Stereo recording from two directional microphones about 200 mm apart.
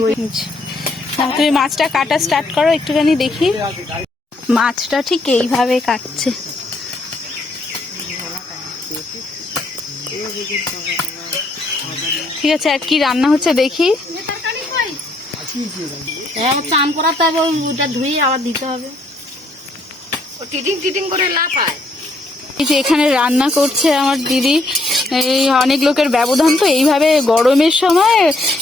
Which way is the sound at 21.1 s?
25° right (ahead or behind).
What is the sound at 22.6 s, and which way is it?
A woman's voice, centre (ahead or behind).